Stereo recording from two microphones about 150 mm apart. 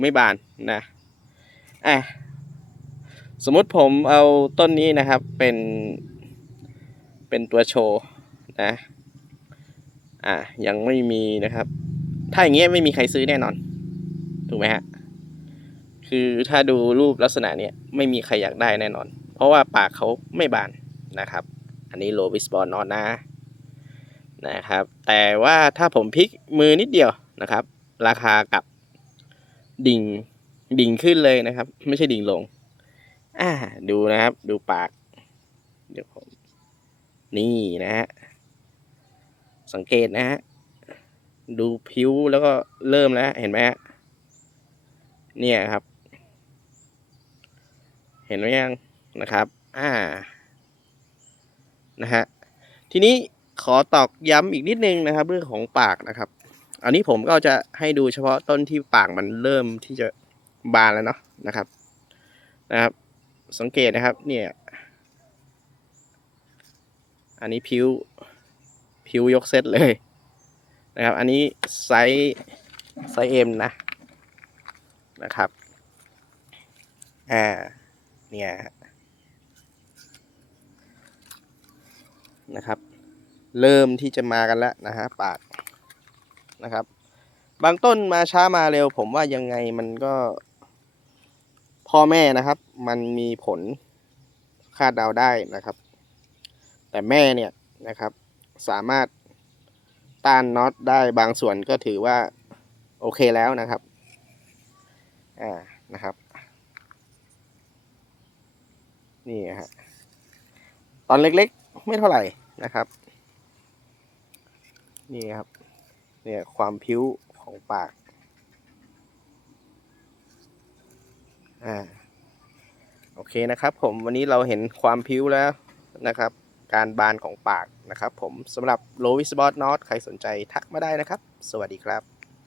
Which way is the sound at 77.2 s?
5° left (ahead or behind).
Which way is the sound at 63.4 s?
5° right (ahead or behind).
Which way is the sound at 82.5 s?
10° left (ahead or behind).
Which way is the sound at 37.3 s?
10° left (ahead or behind).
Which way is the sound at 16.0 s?
5° right (ahead or behind).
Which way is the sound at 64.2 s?
5° right (ahead or behind).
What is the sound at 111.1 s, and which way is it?
Speech, 10° right (ahead or behind).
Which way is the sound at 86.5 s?
Centre (ahead or behind).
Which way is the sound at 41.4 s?
5° left (ahead or behind).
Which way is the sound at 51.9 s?
Centre (ahead or behind).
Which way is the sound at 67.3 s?
Centre (ahead or behind).